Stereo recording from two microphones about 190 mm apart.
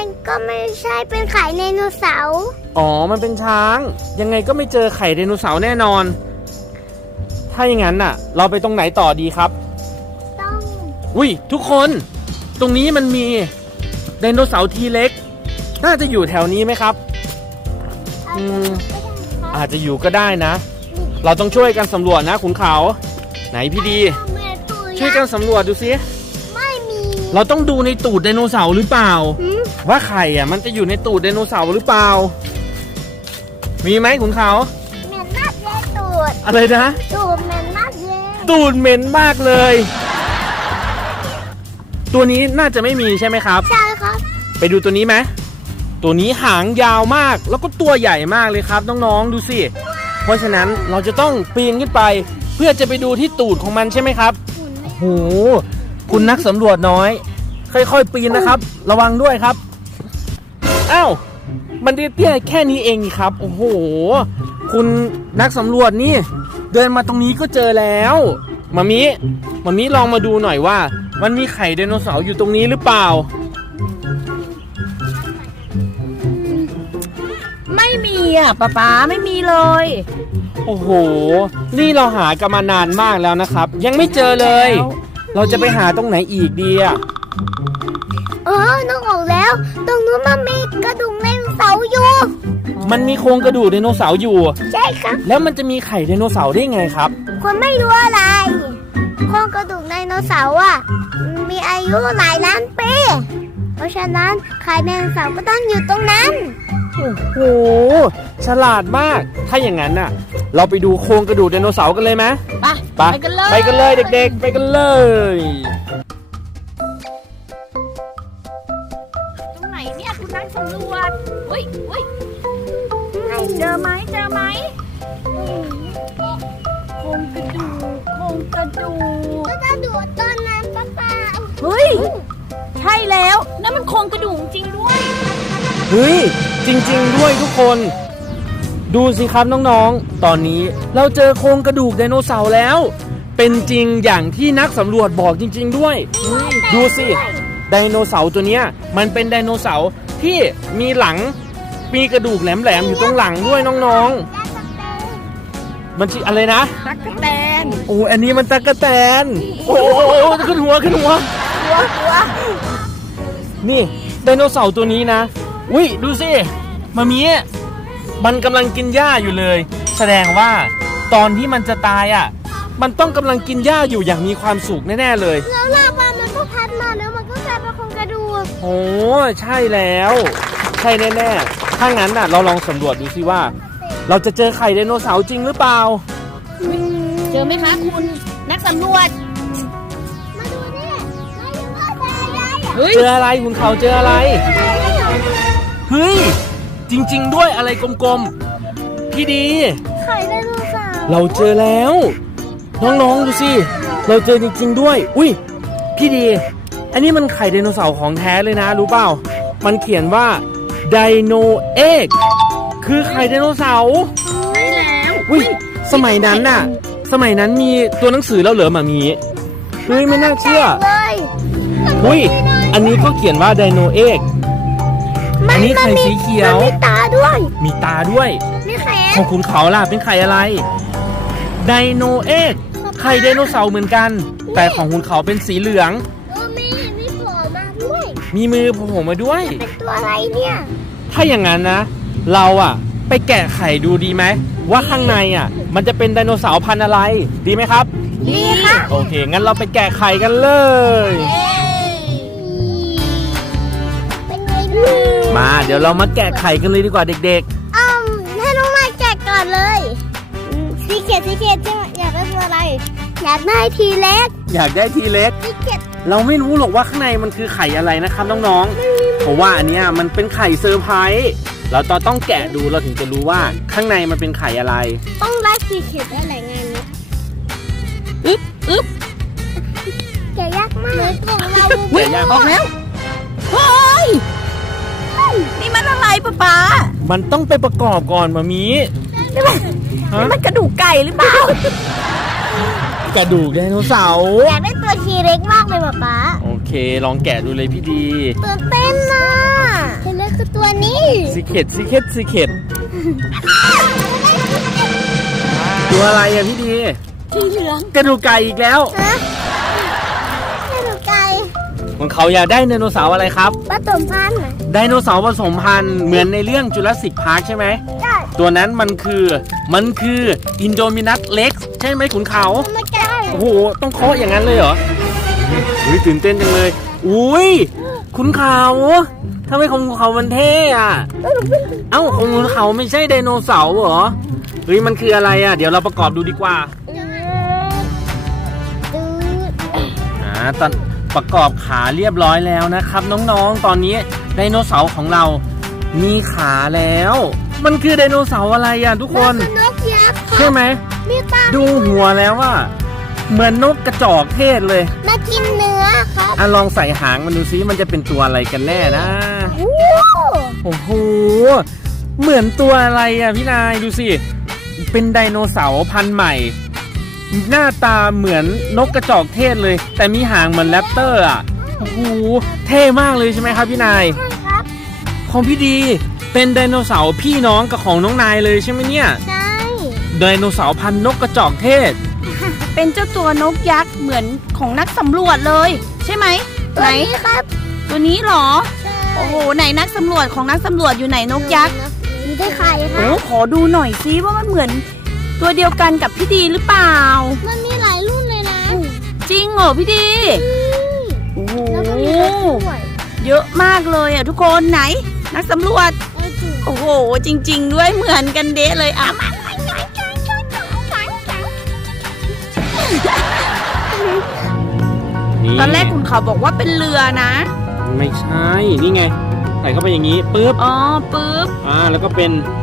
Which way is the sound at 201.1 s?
5° right (ahead or behind).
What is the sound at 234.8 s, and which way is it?
Speech, 5° right (ahead or behind).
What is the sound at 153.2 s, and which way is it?
Speech, 10° right (ahead or behind).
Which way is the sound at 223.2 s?
5° right (ahead or behind).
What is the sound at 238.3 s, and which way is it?
Speech, centre (ahead or behind).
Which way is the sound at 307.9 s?
10° right (ahead or behind).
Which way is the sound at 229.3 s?
5° right (ahead or behind).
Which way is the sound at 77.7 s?
55° right (ahead or behind).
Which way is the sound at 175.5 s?
45° left (ahead or behind).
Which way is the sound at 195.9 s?
5° right (ahead or behind).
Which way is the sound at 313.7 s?
10° right (ahead or behind).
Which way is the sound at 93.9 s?
5° right (ahead or behind).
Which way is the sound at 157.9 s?
15° right (ahead or behind).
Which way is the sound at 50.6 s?
Centre (ahead or behind).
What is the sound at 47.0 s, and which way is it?
Speech, centre (ahead or behind).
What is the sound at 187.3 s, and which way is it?
Speech, 25° right (ahead or behind).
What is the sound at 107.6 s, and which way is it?
Speech, 20° right (ahead or behind).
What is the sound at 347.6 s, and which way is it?
Speech, 5° right (ahead or behind).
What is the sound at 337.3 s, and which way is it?
Music, 20° right (ahead or behind).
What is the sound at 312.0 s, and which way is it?
Speech, centre (ahead or behind).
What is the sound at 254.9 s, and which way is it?
Music, centre (ahead or behind).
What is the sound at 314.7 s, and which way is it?
Speech, centre (ahead or behind).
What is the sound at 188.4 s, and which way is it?
Speech, 40° right (ahead or behind).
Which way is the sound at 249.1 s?
Centre (ahead or behind).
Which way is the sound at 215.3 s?
60° right (ahead or behind).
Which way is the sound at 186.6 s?
Centre (ahead or behind).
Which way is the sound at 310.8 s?
15° right (ahead or behind).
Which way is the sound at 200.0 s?
15° left (ahead or behind).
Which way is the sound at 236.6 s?
60° right (ahead or behind).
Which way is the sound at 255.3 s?
10° right (ahead or behind).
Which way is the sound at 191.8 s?
20° right (ahead or behind).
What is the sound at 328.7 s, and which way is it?
Speech, 10° right (ahead or behind).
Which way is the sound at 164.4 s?
Centre (ahead or behind).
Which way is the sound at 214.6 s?
65° right (ahead or behind).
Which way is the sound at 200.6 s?
5° left (ahead or behind).